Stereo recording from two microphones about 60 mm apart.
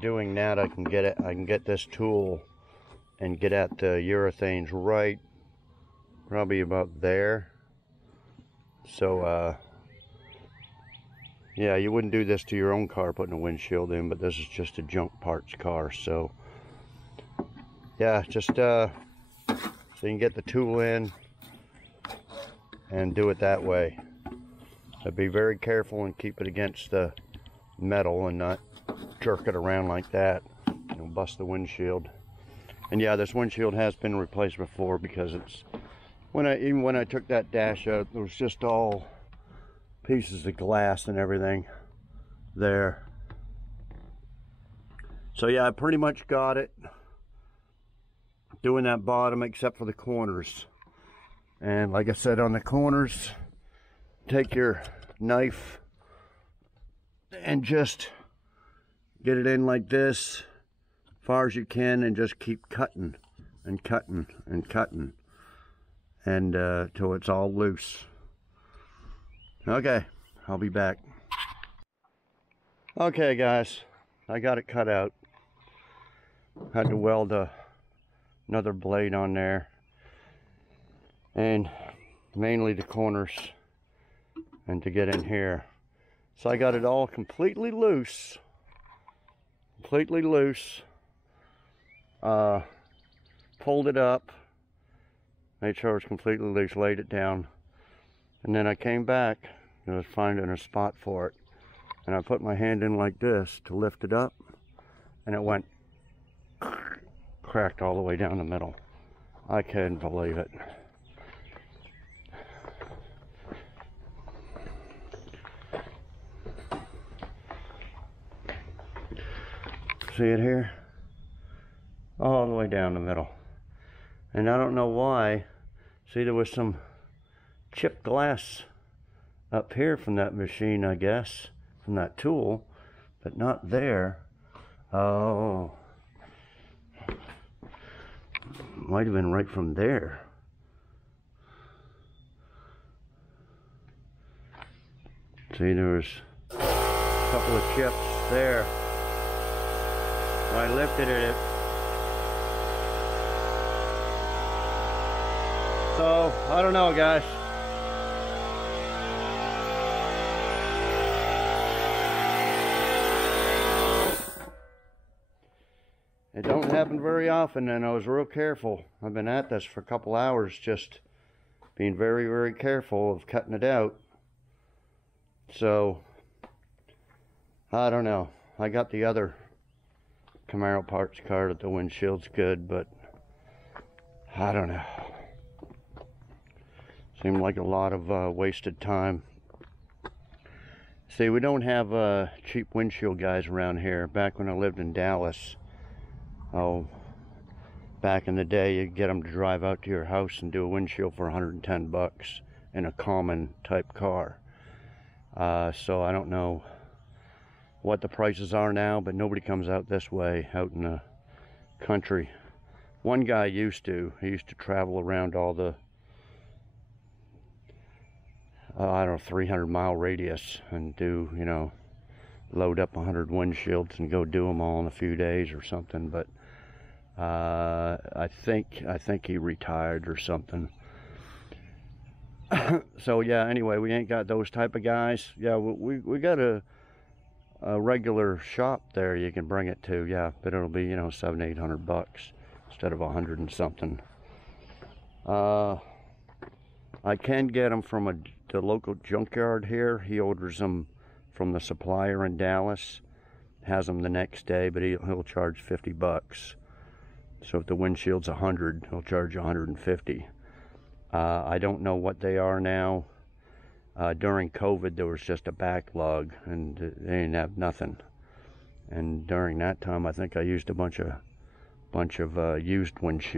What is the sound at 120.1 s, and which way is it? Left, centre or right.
Speech, centre.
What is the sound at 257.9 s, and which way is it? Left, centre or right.
Speech, centre.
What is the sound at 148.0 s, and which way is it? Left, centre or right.
Speech, centre.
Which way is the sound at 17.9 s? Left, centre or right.
Centre.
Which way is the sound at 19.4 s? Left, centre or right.
Left.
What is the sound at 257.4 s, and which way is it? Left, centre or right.
Speech, left.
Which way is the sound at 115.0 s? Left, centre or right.
Centre.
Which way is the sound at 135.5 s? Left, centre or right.
Centre.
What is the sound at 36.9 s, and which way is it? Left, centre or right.
Speech, centre.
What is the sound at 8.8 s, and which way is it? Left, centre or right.
Speech, centre.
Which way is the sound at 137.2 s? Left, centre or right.
Centre.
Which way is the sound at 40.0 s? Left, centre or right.
Left.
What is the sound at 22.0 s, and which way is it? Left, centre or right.
Wood, left.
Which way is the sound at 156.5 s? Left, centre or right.
Centre.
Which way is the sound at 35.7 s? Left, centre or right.
Centre.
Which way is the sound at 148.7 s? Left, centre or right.
Centre.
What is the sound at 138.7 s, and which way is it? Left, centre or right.
Speech, centre.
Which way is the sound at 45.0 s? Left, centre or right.
Left.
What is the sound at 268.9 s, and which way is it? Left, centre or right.
Speech, centre.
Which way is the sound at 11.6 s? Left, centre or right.
Centre.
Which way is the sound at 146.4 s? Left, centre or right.
Centre.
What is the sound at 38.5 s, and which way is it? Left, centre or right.
Speech, centre.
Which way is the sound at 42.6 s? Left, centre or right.
Centre.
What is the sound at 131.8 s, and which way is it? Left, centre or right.
Speech, left.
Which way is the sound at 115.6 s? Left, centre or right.
Left.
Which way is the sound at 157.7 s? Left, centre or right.
Centre.